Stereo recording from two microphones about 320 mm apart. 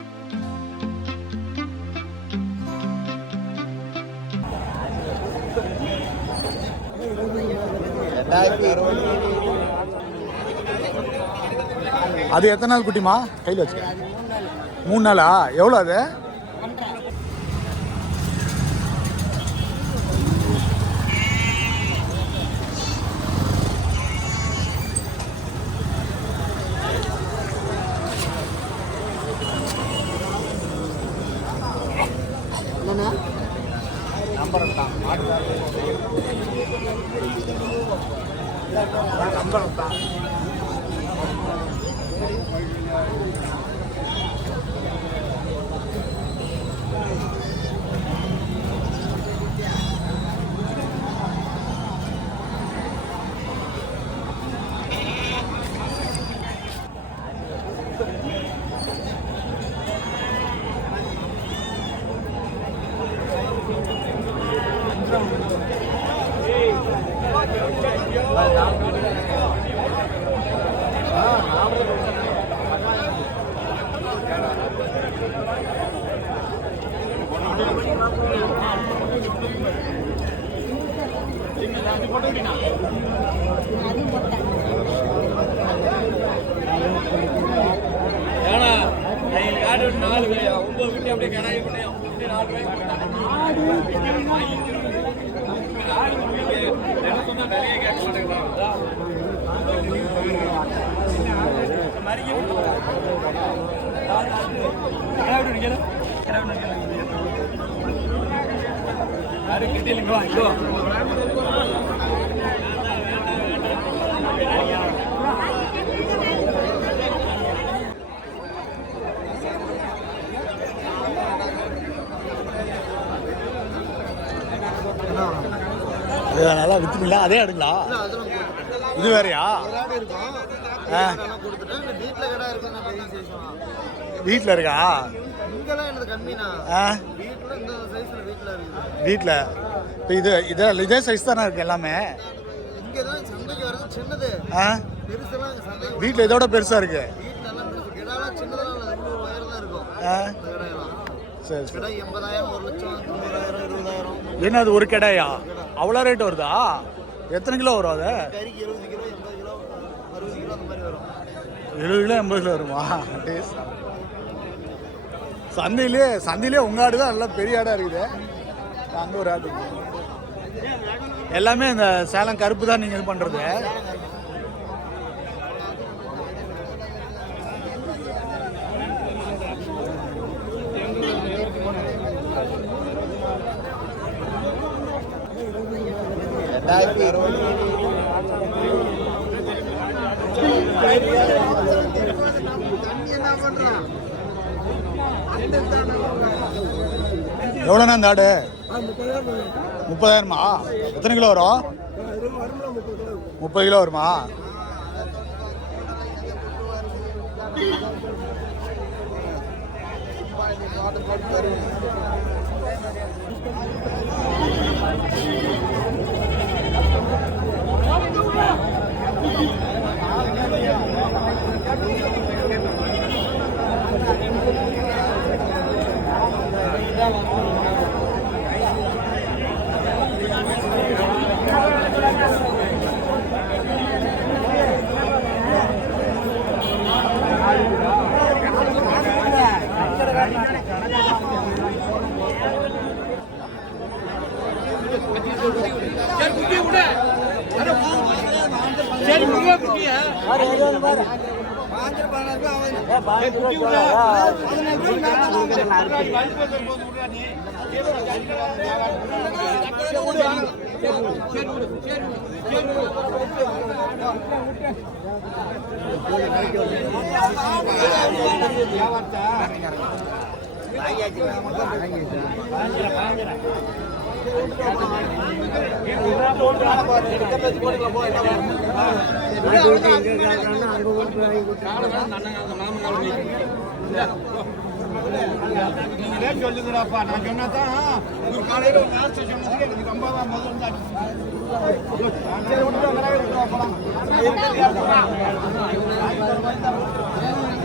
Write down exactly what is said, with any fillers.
அது எத்தனை நாள் குட்டிமா கையில் வச்சு? மூணு நாளா? எவ்வளோ அது? நல்லா வித்துங்களா? அதே ஆடுங்களா? இது வேறையா? வீட்டில் இருக்கா? வீட்டில் இப்போ இது இதே இதே சைஸ் தானே இருக்கு எல்லாமே? ஆ வீட்டில் இதோட பெருசாக இருக்கு. ஆ சரி சரி. என்ன அது ஒரு கடையா? அவ்வளோ ரேட் வருதா? எத்தனை கிலோ வரும் அது? எழுபது கிலோ எண்பது கிலோ வருமா? டேஸ்ட் சந்தையிலே சந்தையிலே உங்கள் ஆடு தான் நல்லா பெரிய ஆடாக இருக்குது. அங்கே ஒரு ஆடு எல்லாமே இந்த சேலம் கருப்பு தான் நீங்கள் இது பண்ணுறது. ரெண்டாயிரத்தி அறுபது எவ்வளோண்ணா இந்த ஆடு? முப்பதாயிரமா? எத்தனை கிலோ வரும்? முப்பது கிலோ வருமா? சொல்லுங்கப்பா, நான் சொன்னாதான் ஒரு காலையில ஒரு நாள் சொன்னதுக்கு எனக்கு ரொம்ப முதல்ல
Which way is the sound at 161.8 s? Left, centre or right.
Centre.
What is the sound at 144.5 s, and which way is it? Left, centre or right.
Speech, centre.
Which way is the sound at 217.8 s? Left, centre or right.
Centre.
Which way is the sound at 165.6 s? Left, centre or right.
Centre.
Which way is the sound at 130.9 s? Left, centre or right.
Centre.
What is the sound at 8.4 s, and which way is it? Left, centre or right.
A man's voice, centre.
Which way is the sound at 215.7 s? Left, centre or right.
Centre.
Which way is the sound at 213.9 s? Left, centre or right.
Centre.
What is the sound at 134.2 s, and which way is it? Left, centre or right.
A man's voice, centre.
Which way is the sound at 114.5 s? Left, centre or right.
Centre.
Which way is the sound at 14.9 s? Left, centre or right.
Centre.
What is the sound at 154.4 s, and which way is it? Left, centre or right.
A man's voice, centre.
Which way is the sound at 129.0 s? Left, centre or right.
Centre.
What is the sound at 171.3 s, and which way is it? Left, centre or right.
A man's voice, centre.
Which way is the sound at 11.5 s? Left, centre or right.
Left.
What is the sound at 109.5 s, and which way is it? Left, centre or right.
Speech, centre.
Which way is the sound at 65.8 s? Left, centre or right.
Centre.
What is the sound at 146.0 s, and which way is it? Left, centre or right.
Speech, centre.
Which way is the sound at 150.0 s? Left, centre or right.
Centre.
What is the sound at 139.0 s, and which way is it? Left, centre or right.
Speech, centre.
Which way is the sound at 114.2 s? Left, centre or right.
Centre.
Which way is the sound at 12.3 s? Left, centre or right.
Centre.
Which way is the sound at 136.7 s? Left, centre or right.
Centre.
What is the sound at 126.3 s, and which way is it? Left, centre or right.
Speech, left.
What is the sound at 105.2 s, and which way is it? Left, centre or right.
Speech, centre.